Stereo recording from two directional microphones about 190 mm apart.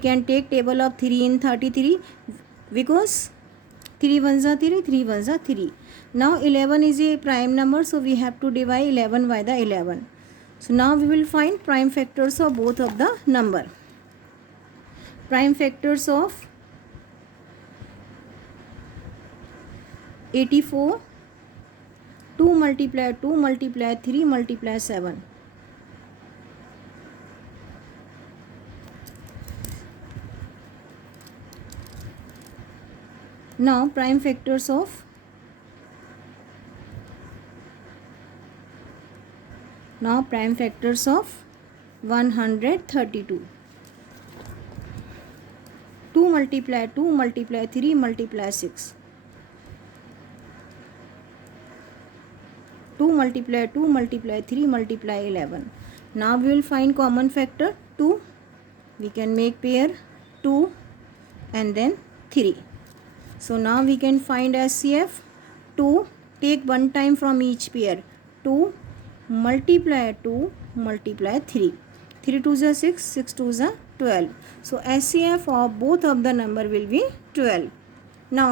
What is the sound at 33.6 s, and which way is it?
A woman's voice, 45° right (ahead or behind).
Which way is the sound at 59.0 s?
50° right (ahead or behind).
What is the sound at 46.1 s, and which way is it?
A woman's voice, 45° right (ahead or behind).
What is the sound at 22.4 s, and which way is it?
A woman's voice, 45° right (ahead or behind).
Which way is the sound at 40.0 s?
50° right (ahead or behind).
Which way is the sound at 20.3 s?
50° right (ahead or behind).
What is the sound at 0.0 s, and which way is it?
A woman's voice, 55° right (ahead or behind).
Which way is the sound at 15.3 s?
45° right (ahead or behind).